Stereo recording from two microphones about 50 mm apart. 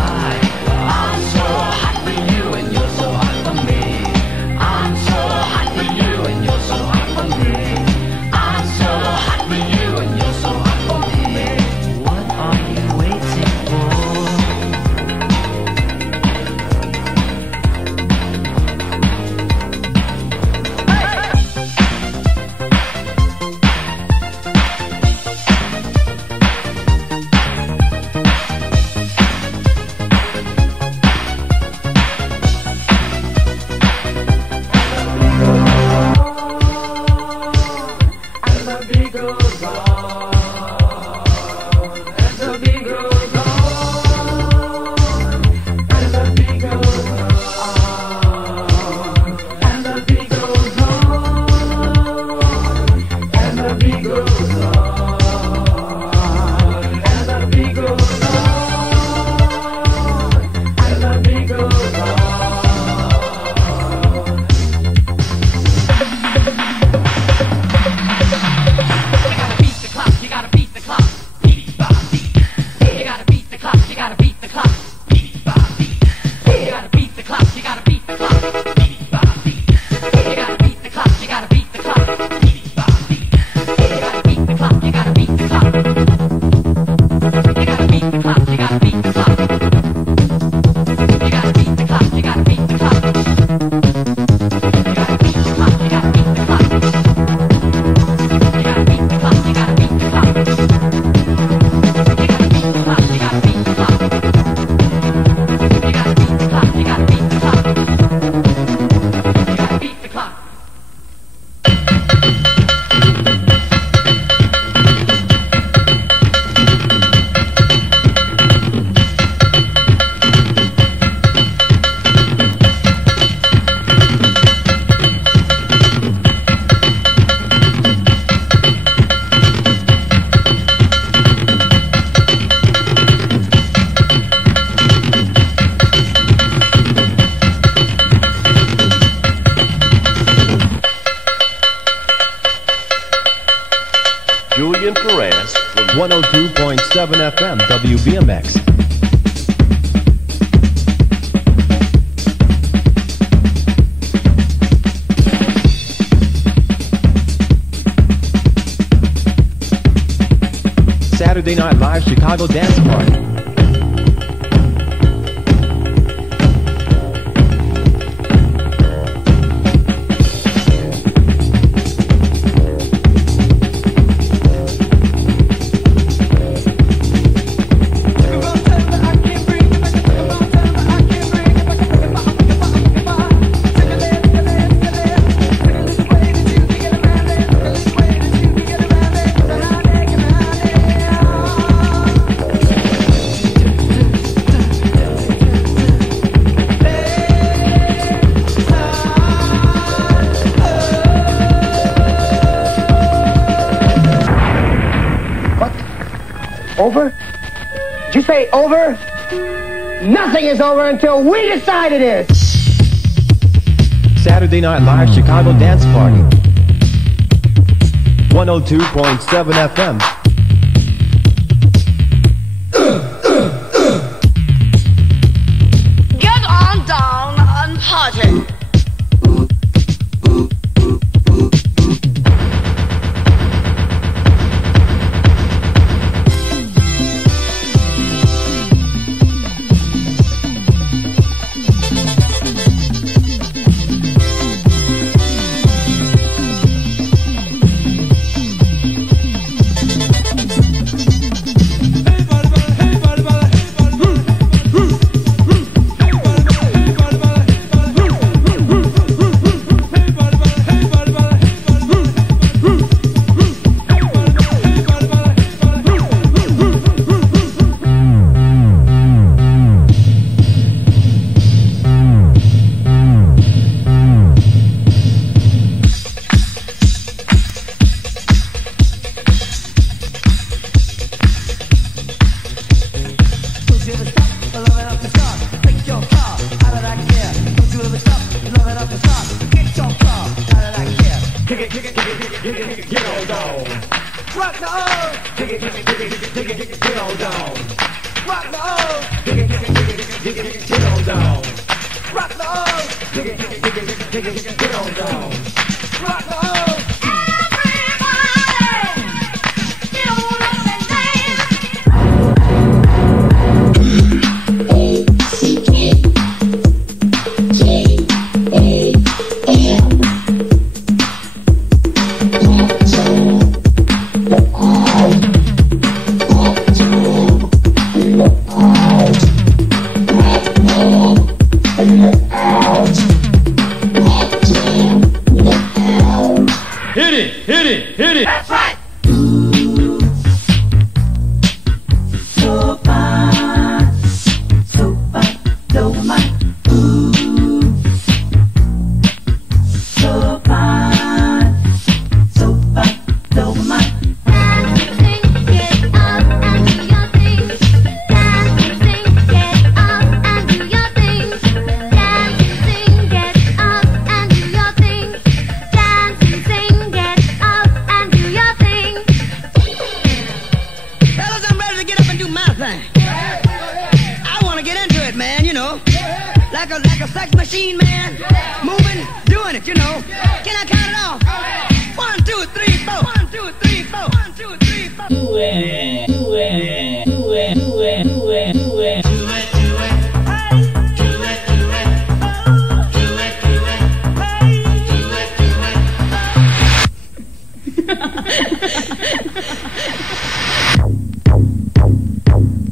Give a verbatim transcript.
I'm so hot for you and you're so hot for me. I'm so hot for you and you're so hot for me. I'm so hot for you and you're so hot for me. What are you waiting for? Julian Perez from one oh two point seven F M W B M X. Saturday Night Live Chicago Dance Party. Over? Did you say over? Nothing is over until we decide it is. Saturday Night Live Chicago Dance Party. one oh two point seven F M. Get on down and party.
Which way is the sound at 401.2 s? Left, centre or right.
Centre.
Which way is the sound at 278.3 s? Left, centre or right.
Centre.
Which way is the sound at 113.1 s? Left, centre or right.
Left.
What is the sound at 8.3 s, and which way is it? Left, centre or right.
Music, left.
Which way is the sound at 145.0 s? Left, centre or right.
Left.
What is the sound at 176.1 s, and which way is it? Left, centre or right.
Music, left.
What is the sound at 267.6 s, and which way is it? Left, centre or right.
Music, left.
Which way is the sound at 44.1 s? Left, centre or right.
Left.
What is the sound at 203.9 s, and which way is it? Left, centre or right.
Smash, centre.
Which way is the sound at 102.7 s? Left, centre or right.
Left.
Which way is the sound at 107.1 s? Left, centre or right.
Centre.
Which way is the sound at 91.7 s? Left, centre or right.
Left.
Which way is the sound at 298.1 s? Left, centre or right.
Left.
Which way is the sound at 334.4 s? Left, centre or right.
Centre.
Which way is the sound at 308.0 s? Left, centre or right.
Left.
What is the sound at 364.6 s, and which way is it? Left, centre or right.
Music, left.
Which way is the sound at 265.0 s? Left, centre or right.
Left.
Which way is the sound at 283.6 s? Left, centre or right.
Left.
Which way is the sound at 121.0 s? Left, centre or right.
Left.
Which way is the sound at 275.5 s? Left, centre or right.
Left.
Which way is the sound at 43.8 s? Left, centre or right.
Centre.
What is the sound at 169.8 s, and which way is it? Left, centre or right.
Music, left.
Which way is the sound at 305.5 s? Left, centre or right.
Centre.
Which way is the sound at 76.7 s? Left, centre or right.
Left.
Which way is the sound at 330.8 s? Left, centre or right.
Left.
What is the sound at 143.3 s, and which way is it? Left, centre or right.
Music, left.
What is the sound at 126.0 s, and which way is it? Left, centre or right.
Music, left.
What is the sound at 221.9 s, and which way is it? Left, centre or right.
Music, left.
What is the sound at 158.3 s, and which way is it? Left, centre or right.
Music, centre.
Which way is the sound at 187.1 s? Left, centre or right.
Left.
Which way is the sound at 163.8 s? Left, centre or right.
Centre.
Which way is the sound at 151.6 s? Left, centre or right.
Centre.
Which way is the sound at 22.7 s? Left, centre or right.
Left.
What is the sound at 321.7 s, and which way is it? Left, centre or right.
Music, centre.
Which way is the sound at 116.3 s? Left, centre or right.
Left.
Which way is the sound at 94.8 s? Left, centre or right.
Left.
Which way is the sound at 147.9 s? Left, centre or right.
Centre.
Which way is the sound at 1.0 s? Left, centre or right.
Left.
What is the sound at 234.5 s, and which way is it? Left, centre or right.
Music, left.